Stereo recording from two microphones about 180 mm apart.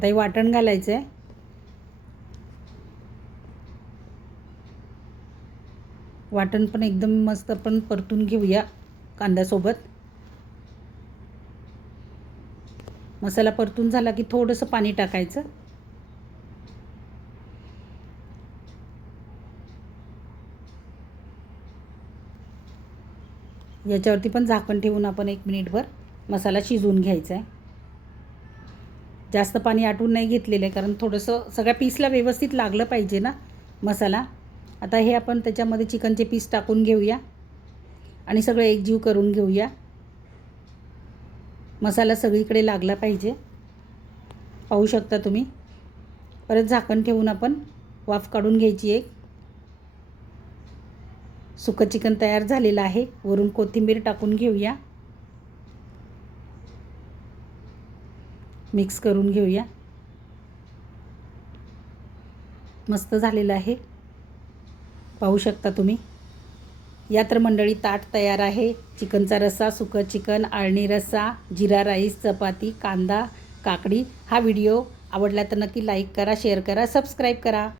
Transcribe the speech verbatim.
ताई वाटण घालायचं आहे. वाटण पण एकदम मस्त आपण परतून घेऊया कांद्यासोबत. मसाला परतून झाला की थोडंसं पाणी टाकायचं. याच्यावरती पण झाकण ठेवून आपण एक मिनिटभर मसाला शिजवून घ्यायचा आहे. जास्त पाणी आटून नाही घेतलेलं आहे कारण थोडंसं सगळ्या पीसला व्यवस्थित लागलं पाहिजे ना मसाला. आता हे आपण त्याच्यामध्ये चिकनचे पीस टाकून घेऊया आणि सगळं एकजीव करून घेऊया. मसाला सगळीकडे लागला पाहिजे. पाहू शकता तुम्ही. परत झाकण ठेवून आपण वाफ काढून घ्यायची एक. सुकं चिकन तयार झालेलं आहे. वरून कोथिंबीर टाकून घेऊया. मिक्स करून घेऊया. मस्त झालेलं आहे. पाहू शकता तुम्ही. या तर मंडळी ताट तयार आहे. चिकनचा रस्सा, सुकं चिकन, आळणी रस्सा, जिरा राईस, चपाती, कांदा, काकडी. हा व्हिडिओ आवडला तर नक्की लाईक करा, शेअर करा, सबस्क्राईब करा.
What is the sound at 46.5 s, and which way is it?
A woman's voice, 15° left (ahead or behind).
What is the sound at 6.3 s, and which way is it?
A woman's voice, 15° left (ahead or behind).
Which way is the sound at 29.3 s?
10° left (ahead or behind).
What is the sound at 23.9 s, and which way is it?
A woman's voice, 15° left (ahead or behind).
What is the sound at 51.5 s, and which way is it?
A woman's voice, 15° left (ahead or behind).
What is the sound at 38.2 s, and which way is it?
A woman's voice, 20° left (ahead or behind).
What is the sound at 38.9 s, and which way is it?
A woman's voice, 20° left (ahead or behind).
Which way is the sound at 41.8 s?
20° left (ahead or behind).